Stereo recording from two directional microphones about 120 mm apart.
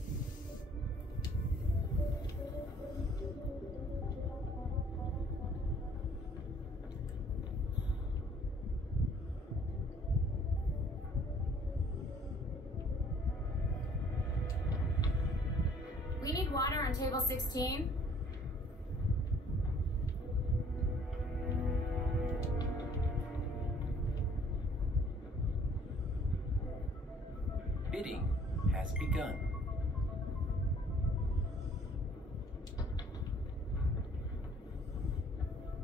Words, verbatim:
We need water on table sixteen. Bidding has begun.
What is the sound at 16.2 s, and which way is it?
Music, 30° left (ahead or behind).